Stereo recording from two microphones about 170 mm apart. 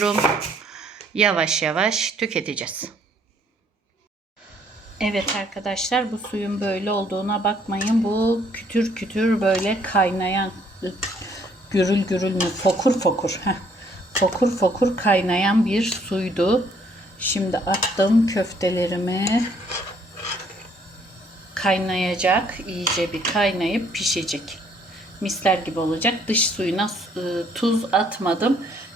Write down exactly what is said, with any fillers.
Yavaş yavaş tüketeceğiz. Evet arkadaşlar, bu suyun böyle olduğuna bakmayın. Bu kütür kütür böyle kaynayan, gürül gürül mü, fokur fokur, heh, fokur fokur kaynayan bir suydu. Şimdi attım köftelerimi. Kaynayacak, iyice bir kaynayıp pişecek. Misler gibi olacak. Dış suyuna e, tuz atmadım.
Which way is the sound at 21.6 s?
5° left (ahead or behind).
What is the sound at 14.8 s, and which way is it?
Speech, 10° left (ahead or behind).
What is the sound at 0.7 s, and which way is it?
Speech, 5° right (ahead or behind).